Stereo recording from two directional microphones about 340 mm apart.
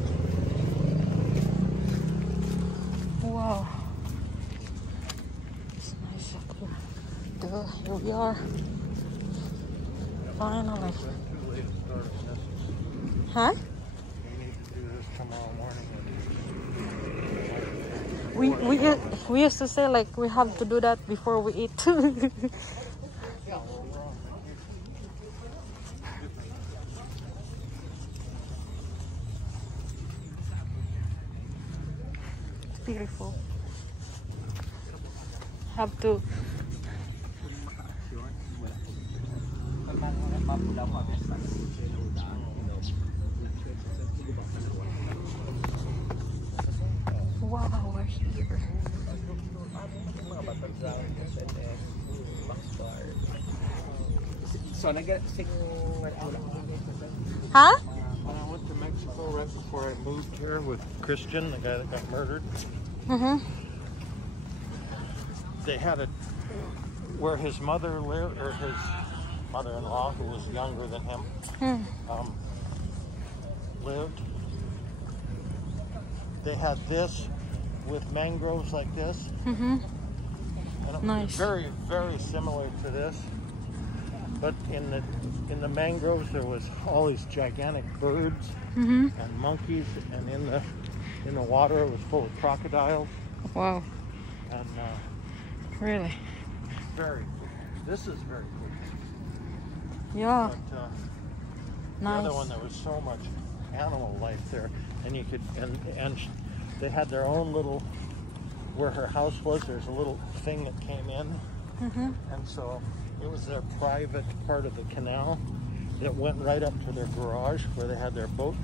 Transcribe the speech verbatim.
Wow. It's nice up here. Duh, here we are. Finally. Huh? We we we used to say like we have to do that before we eat. It's beautiful. Have to. Wow, we're here. So, huh? When I went to Mexico right before I moved here with Christian, the guy that got murdered, mm-hmm. they had a where his mother lived, or his mother-in-law, who was younger than him, hmm. um, lived. They had this with mangroves like this. Mm-hmm. And it nice. was very, very similar to this. But in the in the mangroves there was all these gigantic birds mm-hmm. and monkeys, and in the in the water it was full of crocodiles. Wow. And uh, really? Very cool. This is very cool. Yeah. But, uh, nice. The other one, there was so much animal life there, and you could and and they had their own little, where her house was, there's a little thing that came in, mm-hmm. and so it was their private part of the canal that went right up to their garage where they had their boat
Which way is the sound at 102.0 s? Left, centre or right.
Centre.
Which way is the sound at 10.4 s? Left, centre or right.
Centre.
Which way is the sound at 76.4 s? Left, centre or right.
Left.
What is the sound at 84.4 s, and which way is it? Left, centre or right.
Speech, left.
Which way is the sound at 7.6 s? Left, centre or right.
Centre.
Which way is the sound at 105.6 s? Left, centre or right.
Left.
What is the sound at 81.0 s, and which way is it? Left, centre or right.
Speech, centre.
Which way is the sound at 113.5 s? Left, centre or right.
Left.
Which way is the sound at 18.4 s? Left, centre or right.
Centre.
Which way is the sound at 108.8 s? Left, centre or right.
Centre.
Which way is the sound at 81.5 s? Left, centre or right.
Centre.